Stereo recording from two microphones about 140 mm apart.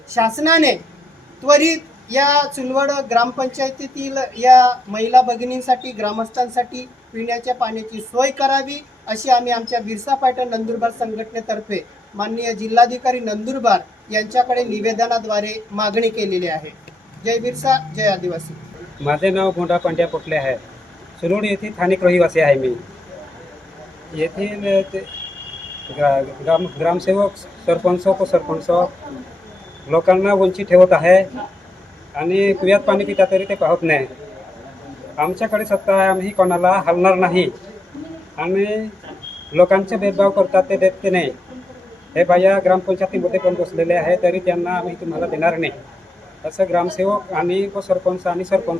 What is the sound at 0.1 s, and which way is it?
A woman's voice, 20° right (ahead or behind).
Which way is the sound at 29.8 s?
Centre (ahead or behind).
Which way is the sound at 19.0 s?
Centre (ahead or behind).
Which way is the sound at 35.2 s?
5° right (ahead or behind).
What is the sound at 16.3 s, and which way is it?
Speech, 25° right (ahead or behind).